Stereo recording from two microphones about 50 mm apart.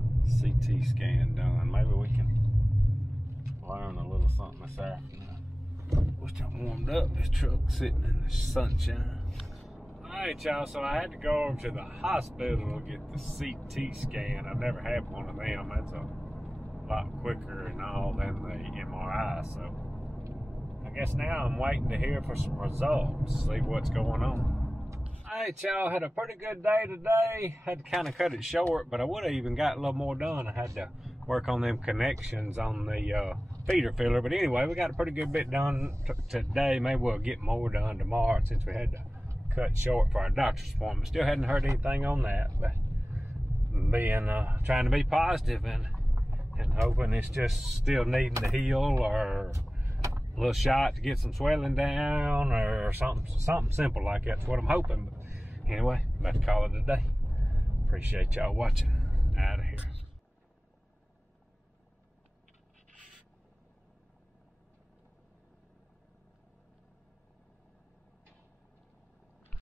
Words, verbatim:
C T scan done. Maybe we can learn a little something this afternoon. Wish I warmed up this truck sitting in the sunshine. Alright, y'all, so I had to go over to the hospital to get the C T scan. I've never had one of them. That's a lot quicker and all than the M R I, so I guess now I'm waiting to hear for some results, see what's going on. Alright, y'all, had a pretty good day today. Had to kind of cut it short, but I would have even got a little more done. I had to work on them connections on the uh, feeder filler, but anyway, we got a pretty good bit done today. Maybe we'll get more done tomorrow since we had to cut short for our doctor's appointment. Still hadn't heard anything on that, but being uh, trying to be positive and and hoping it's just still needing to heal, or a little shot to get some swelling down, or something something simple like that's what I'm hoping. But anyway, I'm about to call it a day. Appreciate y'all watching. Out of here.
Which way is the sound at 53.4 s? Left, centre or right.
Right.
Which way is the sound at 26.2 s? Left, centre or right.
Right.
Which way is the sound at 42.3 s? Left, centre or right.
Right.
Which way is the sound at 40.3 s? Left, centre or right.
Centre.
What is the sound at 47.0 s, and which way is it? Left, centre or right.
Speech, right.